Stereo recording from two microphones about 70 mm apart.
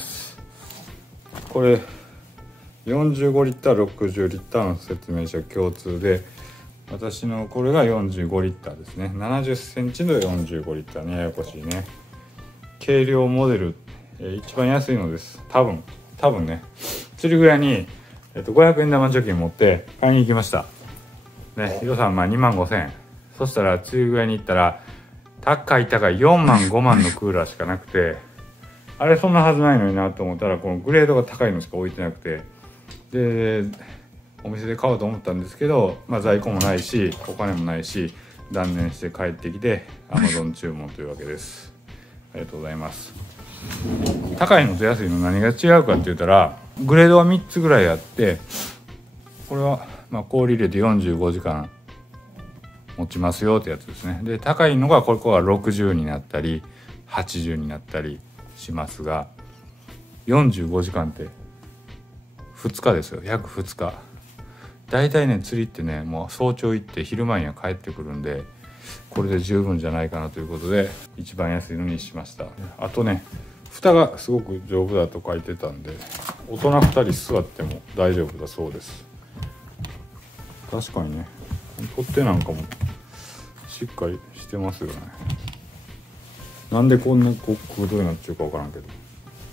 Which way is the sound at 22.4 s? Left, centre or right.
Left.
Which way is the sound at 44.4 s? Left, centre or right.
Centre.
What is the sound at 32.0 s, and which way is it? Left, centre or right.
Speech, left.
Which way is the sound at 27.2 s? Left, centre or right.
Left.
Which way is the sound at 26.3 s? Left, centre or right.
Centre.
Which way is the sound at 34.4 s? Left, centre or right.
Centre.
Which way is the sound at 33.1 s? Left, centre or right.
Centre.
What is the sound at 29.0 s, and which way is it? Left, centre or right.
Speech, left.